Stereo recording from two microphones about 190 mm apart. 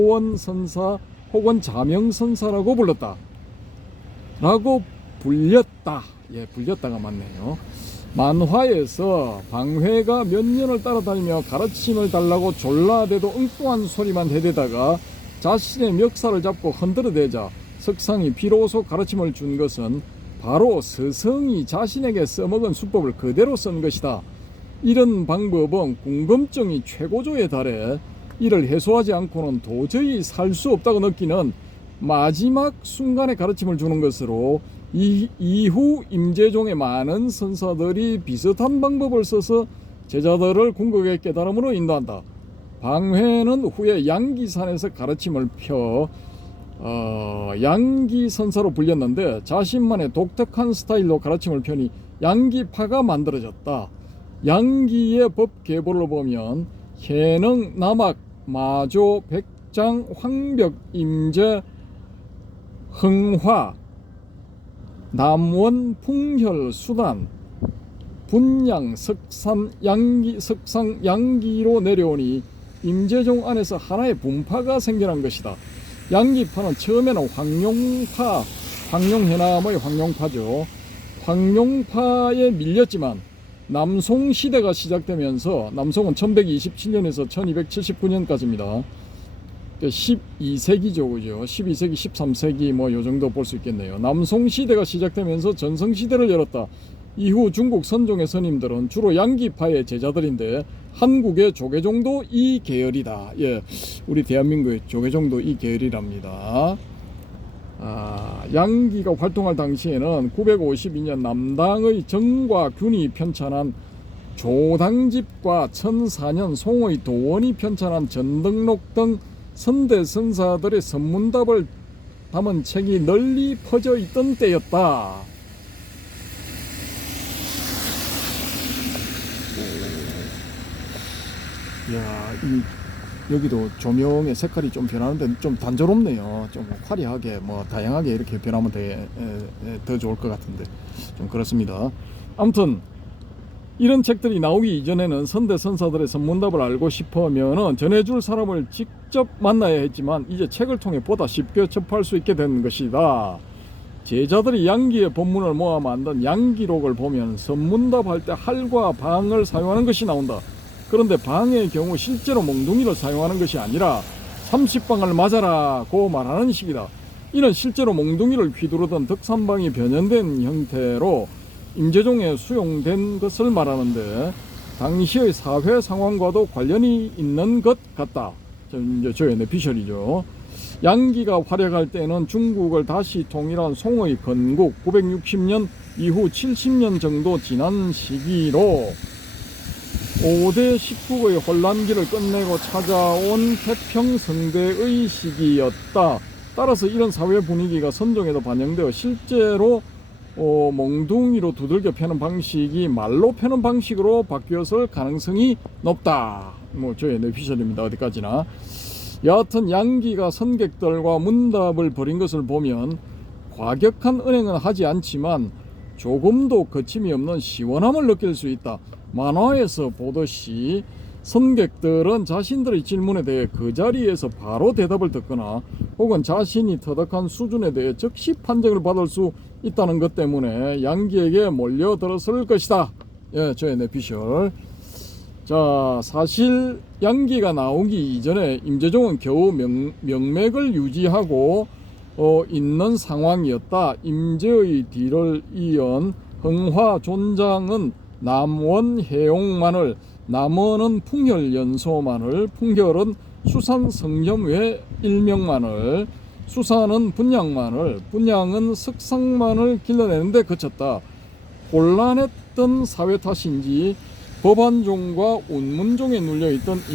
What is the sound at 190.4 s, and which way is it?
Speech, 10° left (ahead or behind).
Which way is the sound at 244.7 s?
15° left (ahead or behind).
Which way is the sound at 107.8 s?
15° left (ahead or behind).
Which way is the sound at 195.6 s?
10° left (ahead or behind).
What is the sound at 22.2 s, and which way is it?
Speech, 15° left (ahead or behind).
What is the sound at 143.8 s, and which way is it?
Speech, 10° left (ahead or behind).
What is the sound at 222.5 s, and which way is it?
Speech, 15° left (ahead or behind).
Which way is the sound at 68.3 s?
15° left (ahead or behind).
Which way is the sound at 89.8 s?
20° left (ahead or behind).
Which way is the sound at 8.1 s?
15° left (ahead or behind).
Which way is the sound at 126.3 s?
50° right (ahead or behind).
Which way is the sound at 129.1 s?
60° left (ahead or behind).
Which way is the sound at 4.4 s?
15° left (ahead or behind).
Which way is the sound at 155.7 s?
10° left (ahead or behind).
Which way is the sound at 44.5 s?
15° left (ahead or behind).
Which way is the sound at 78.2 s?
15° left (ahead or behind).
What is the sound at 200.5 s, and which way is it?
Speech, 15° left (ahead or behind).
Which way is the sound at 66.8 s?
15° left (ahead or behind).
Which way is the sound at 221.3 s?
15° left (ahead or behind).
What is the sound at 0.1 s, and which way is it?
Speech, 15° left (ahead or behind).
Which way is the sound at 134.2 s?
20° left (ahead or behind).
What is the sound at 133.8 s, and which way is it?
Speech, 10° left (ahead or behind).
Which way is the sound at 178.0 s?
15° left (ahead or behind).